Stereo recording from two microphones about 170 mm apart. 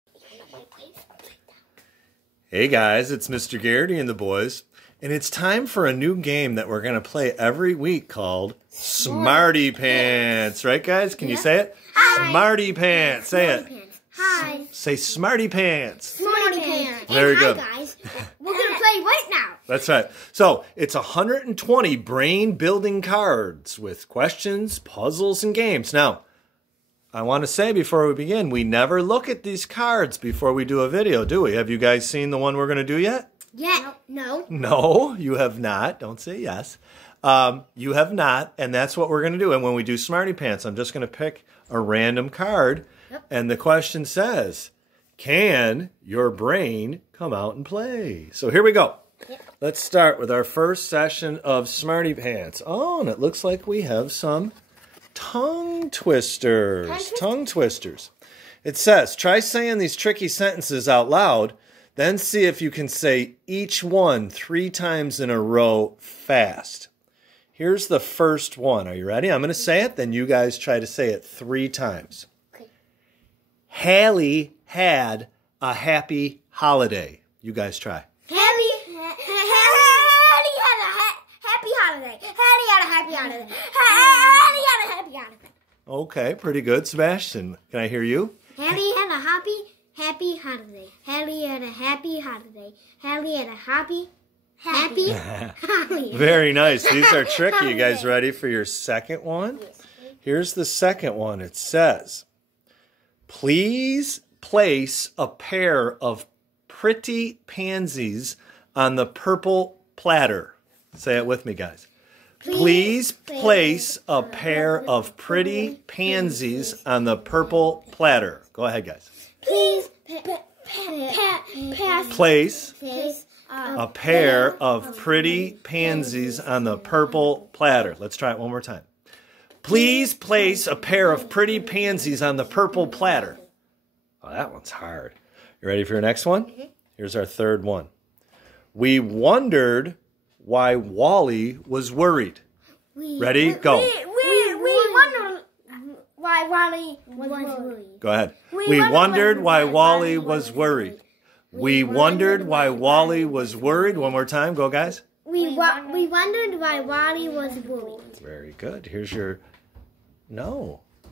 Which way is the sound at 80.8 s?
15° right (ahead or behind).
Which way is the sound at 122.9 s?
15° right (ahead or behind).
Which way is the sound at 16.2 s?
15° right (ahead or behind).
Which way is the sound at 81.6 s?
15° right (ahead or behind).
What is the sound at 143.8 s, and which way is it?
Baby cry, 15° right (ahead or behind).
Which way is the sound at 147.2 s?
10° right (ahead or behind).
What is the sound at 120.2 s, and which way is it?
A child's voice, 20° right (ahead or behind).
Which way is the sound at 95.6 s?
10° right (ahead or behind).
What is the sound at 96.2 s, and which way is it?
Speech, centre (ahead or behind).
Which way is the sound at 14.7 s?
Centre (ahead or behind).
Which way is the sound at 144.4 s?
15° right (ahead or behind).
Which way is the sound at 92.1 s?
10° right (ahead or behind).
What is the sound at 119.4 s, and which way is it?
Babbling, 20° right (ahead or behind).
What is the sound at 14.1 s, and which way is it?
A child's voice, 15° right (ahead or behind).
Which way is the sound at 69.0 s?
Centre (ahead or behind).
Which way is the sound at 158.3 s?
Centre (ahead or behind).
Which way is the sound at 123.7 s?
Centre (ahead or behind).